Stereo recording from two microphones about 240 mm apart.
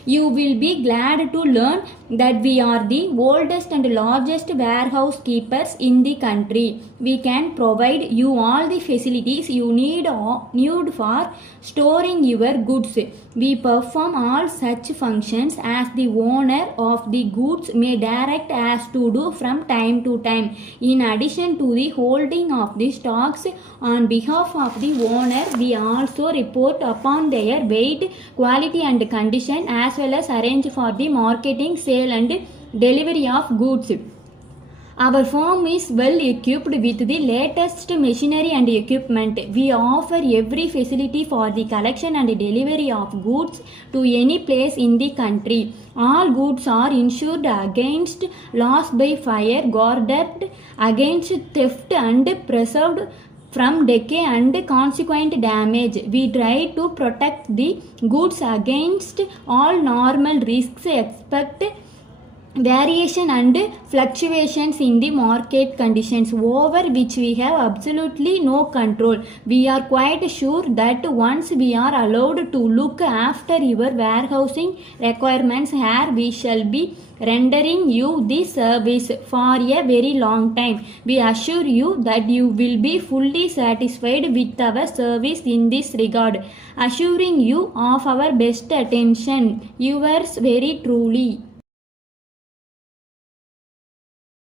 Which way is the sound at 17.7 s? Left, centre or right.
Right.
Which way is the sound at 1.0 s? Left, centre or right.
Right.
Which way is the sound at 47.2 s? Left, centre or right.
Right.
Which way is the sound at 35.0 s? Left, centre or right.
Right.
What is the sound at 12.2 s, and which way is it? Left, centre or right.
A woman's voice, right.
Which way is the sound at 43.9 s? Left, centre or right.
Right.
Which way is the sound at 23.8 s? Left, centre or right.
Right.